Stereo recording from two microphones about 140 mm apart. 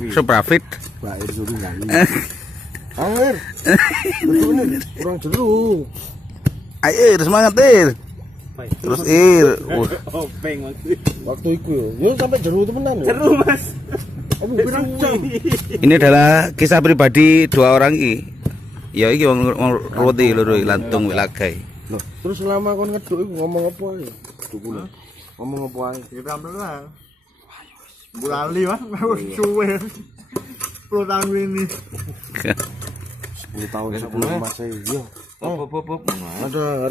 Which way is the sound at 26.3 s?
Centre (ahead or behind).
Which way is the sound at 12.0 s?
75° right (ahead or behind).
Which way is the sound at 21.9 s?
70° right (ahead or behind).